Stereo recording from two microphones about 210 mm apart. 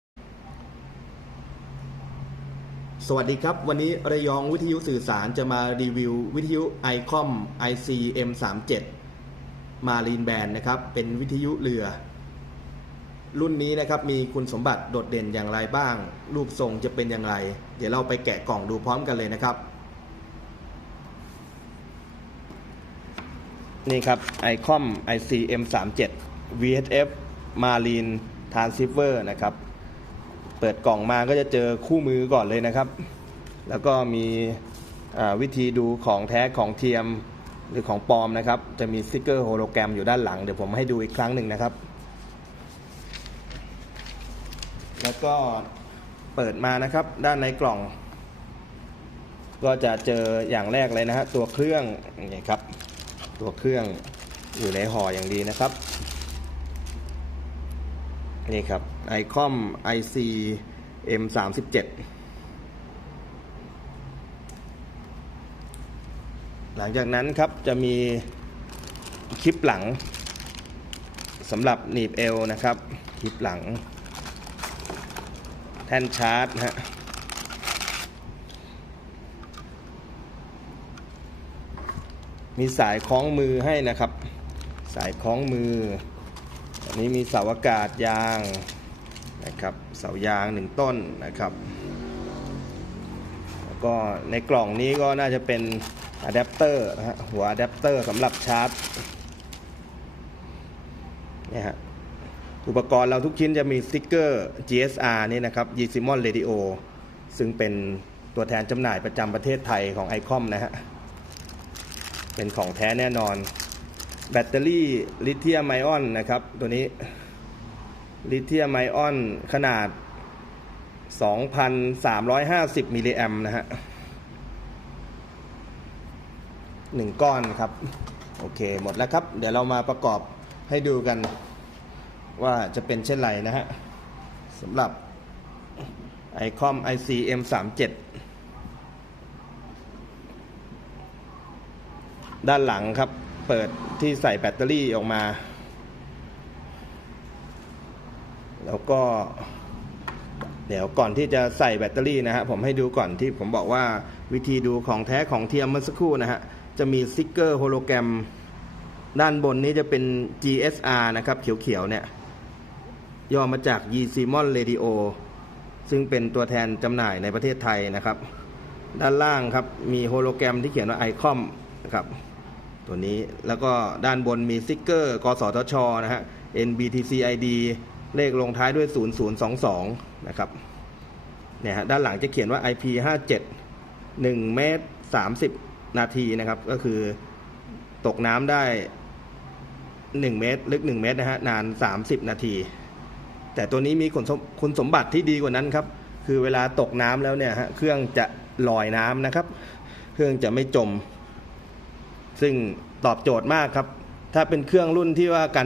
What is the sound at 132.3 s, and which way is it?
A man's voice, 15° left (ahead or behind).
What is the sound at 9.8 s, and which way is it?
A man's voice, 20° left (ahead or behind).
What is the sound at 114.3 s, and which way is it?
A man's voice, 10° left (ahead or behind).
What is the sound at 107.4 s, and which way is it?
Speech, 10° left (ahead or behind).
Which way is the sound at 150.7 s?
5° left (ahead or behind).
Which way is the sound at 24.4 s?
10° left (ahead or behind).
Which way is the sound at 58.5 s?
5° left (ahead or behind).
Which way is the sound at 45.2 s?
35° left (ahead or behind).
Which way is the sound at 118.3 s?
10° left (ahead or behind).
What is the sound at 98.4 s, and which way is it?
Speech, 10° left (ahead or behind).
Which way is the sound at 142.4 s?
5° left (ahead or behind).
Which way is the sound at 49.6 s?
10° left (ahead or behind).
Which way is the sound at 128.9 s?
15° left (ahead or behind).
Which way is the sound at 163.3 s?
10° left (ahead or behind).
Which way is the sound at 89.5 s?
5° left (ahead or behind).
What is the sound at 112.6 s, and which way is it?
Speech, 10° left (ahead or behind).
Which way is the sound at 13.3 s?
20° left (ahead or behind).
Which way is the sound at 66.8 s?
15° left (ahead or behind).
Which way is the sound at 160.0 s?
10° left (ahead or behind).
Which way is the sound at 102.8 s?
5° left (ahead or behind).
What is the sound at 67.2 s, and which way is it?
A man's voice, 5° left (ahead or behind).